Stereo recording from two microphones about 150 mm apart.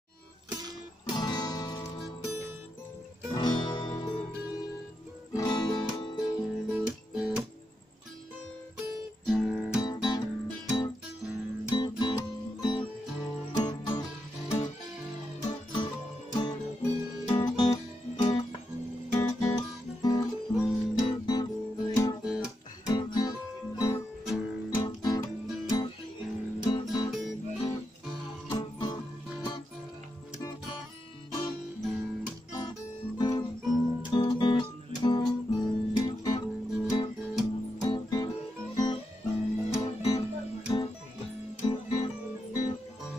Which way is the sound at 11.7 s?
30° left (ahead or behind).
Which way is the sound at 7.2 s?
5° right (ahead or behind).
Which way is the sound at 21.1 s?
30° left (ahead or behind).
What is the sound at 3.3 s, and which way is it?
Music, 30° left (ahead or behind).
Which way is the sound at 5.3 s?
25° left (ahead or behind).